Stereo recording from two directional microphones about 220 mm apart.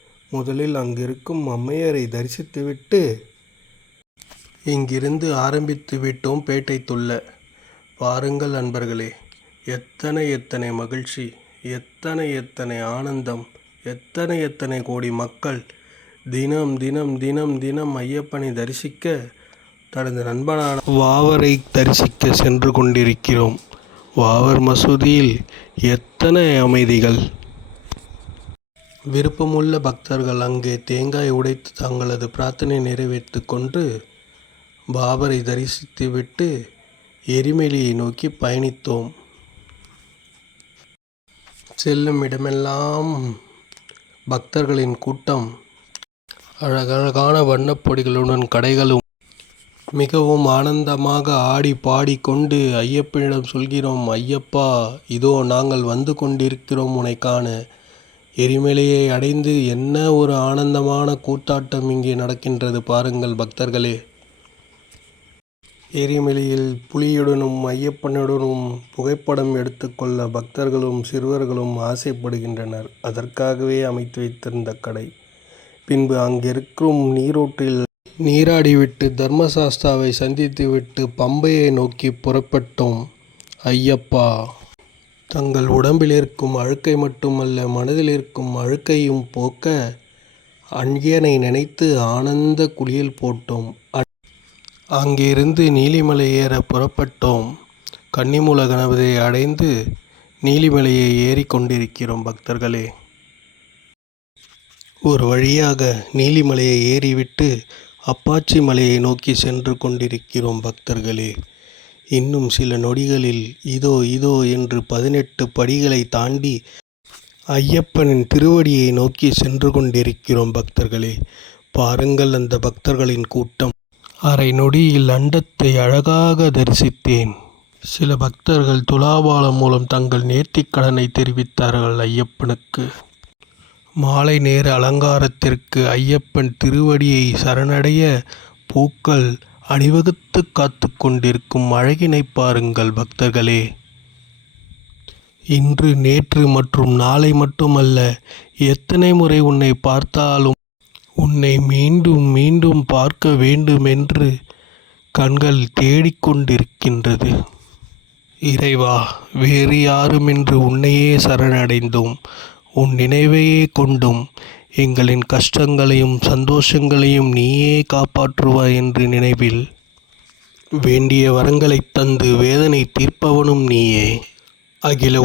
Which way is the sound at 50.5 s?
35° left (ahead or behind).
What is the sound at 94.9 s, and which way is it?
Speech, 35° left (ahead or behind).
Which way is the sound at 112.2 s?
20° left (ahead or behind).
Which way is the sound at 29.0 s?
25° left (ahead or behind).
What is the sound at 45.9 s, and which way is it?
Speech, 30° left (ahead or behind).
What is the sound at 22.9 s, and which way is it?
Speech, 50° left (ahead or behind).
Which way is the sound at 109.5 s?
35° left (ahead or behind).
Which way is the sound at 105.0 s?
35° left (ahead or behind).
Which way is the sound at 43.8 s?
20° left (ahead or behind).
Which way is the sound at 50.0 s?
25° left (ahead or behind).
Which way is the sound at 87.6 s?
20° left (ahead or behind).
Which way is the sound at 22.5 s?
35° left (ahead or behind).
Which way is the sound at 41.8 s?
20° left (ahead or behind).